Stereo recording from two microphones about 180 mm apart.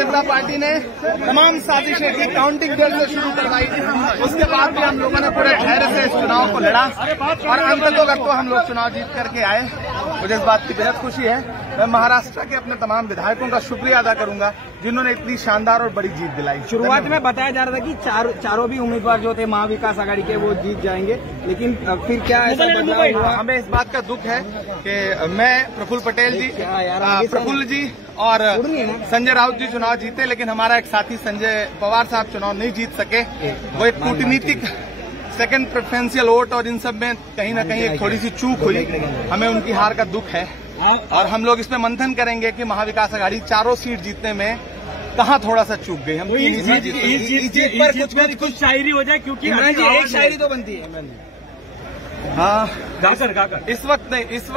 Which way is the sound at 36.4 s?
Centre (ahead or behind).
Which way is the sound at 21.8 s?
20° left (ahead or behind).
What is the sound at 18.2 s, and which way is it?
Speech, 15° left (ahead or behind).